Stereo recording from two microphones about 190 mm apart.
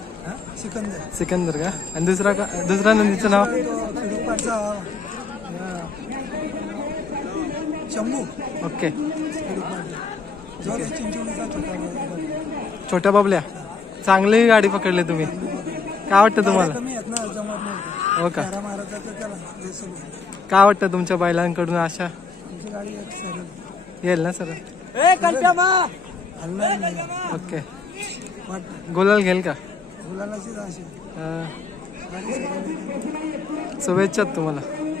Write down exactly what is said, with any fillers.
सिकंदर सिकंदर का आणि दुसरा का दुसरा नंदीचं नाव शंभू ओके छोट्या बाबल्या चांगली गाडी पकडली तुम्ही काय वाटतं तुम्हाला हो का काय वाटतं तुमच्या बैलांकडून आशा येईल ना सर ओके गुलाल घेईल का शुभेच्छा तुम्हाला.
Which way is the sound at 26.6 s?
30° right (ahead or behind).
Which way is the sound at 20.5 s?
5° right (ahead or behind).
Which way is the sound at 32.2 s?
45° right (ahead or behind).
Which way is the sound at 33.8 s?
Centre (ahead or behind).